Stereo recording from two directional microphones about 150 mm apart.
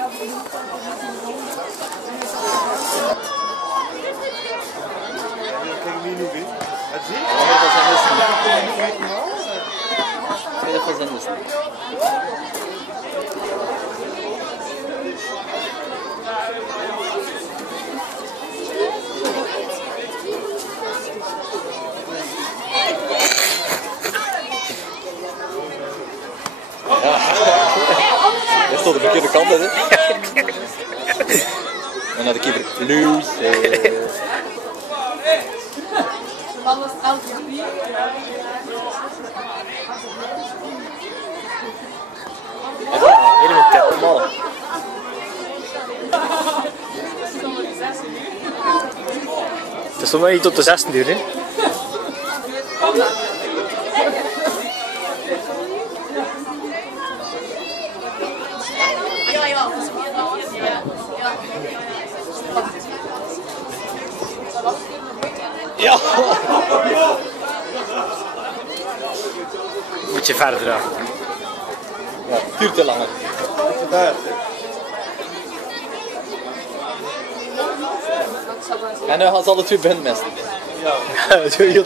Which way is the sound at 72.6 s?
45° right (ahead or behind).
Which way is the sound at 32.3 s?
45° right (ahead or behind).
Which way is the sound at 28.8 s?
40° right (ahead or behind).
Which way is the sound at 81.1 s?
Centre (ahead or behind).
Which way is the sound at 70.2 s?
5° left (ahead or behind).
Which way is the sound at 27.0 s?
45° right (ahead or behind).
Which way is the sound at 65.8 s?
45° right (ahead or behind).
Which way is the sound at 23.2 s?
5° left (ahead or behind).